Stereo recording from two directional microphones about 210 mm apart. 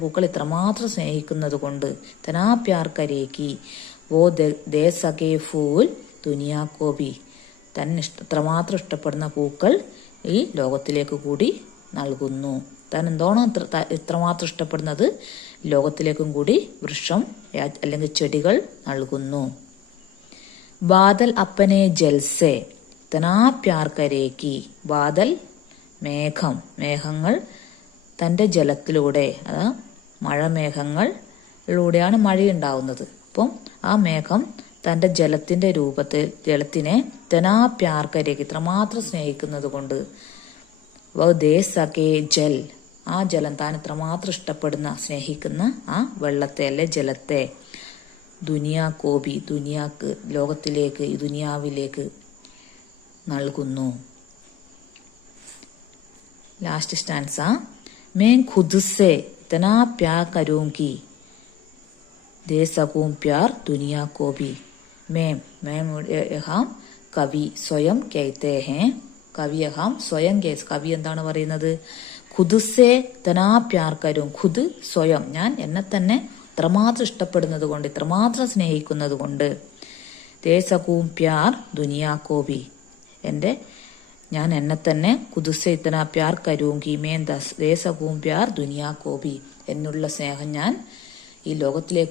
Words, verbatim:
പൂക്കൾ ഇത്രമാത്രം സ്നേഹിക്കുന്നത് കൊണ്ട് തനാ പ്യാർ കരേക്കി വോ ദേ സകേ ഫൂൽ ദുനിയാ കോബി, തന്നെ ഇത്രമാത്രം ഇഷ്ടപ്പെടുന്ന പൂക്കൾ ഈ ലോകത്തിലേക്ക് കൂടി നൽകുന്നു. താൻ എന്തോണം ഇത്ര ഇത്രമാത്രം ഇഷ്ടപ്പെടുന്നത് ലോകത്തിലേക്കും കൂടി വൃക്ഷം അല്ലെങ്കിൽ ചെടികൾ നൽകുന്നു. ബാദൽ അപ്പനെ ജൽസെ തനാ പ്യാർ കരേക്കി, ബാദൽ മേഘം, മേഘങ്ങൾ തൻ്റെ ജലത്തിലൂടെ, അത് മഴമേഘങ്ങളിലൂടെയാണ് മഴയുണ്ടാവുന്നത്. അപ്പം ആ മേഘം തൻ്റെ ജലത്തിന്റെ രൂപത്തിൽ ജലത്തിനെ തനാ പ്യാർ കരേക്കി ഇത്രമാത്രം സ്നേഹിക്കുന്നത് കൊണ്ട് വ ദേ സകേ ജൽ, ആ ജലം താൻ ഇത്രമാത്രം ഇഷ്ടപ്പെടുന്ന സ്നേഹിക്കുന്ന ആ വെള്ളത്തെ അല്ലെ ജലത്തെ ദുനിയാ കോബി, ദുനിയാക്ക് ലോകത്തിലേക്ക് ഈ ദുനിയാവിലേക്ക് നൽകുന്നു. लास्ट स्टांसा, मैं खुद से इतना प्यार करूंगी दे सकूं प्यार दुनिया को भी. मैं मैं हम कवि स्वयं कहते हैं, कवि हम स्वयं कह कवि എന്താണ് പറയുന്നത്, खुद से इतना प्यार करूं, खुद സ്വയം ഞാൻ എന്നെ തന്നെ ഇത്രമാത്രം ഇഷ്ടപ്പെടുന്നത് കൊണ്ട് ഇത്രമാത്രം സ്നേഹിക്കുന്നത് കൊണ്ട് ദേ സകൂം പ്യാർ ദുനിയാ കോ ഭി, എന്റെ ഞാൻ എന്നെ തന്നെ കുതുസെ ഇത്തന പ്യാർ കരൂങ്കി മേ ദേ സകൂം പ്യാർ ദുനിയാ കോ ഭി, എന്നുള്ള സ്നേഹം ഞാൻ ഈ ലോകത്തിലേക്ക്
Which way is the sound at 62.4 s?
30° left (ahead or behind).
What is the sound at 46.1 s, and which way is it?
A woman's voice, 30° left (ahead or behind).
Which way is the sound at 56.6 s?
25° left (ahead or behind).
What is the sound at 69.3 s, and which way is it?
A woman's voice, 25° left (ahead or behind).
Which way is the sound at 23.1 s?
30° left (ahead or behind).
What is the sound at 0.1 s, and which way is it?
Speech, 30° left (ahead or behind).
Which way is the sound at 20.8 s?
30° left (ahead or behind).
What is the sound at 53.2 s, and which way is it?
A woman's voice, 25° left (ahead or behind).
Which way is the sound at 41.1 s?
30° left (ahead or behind).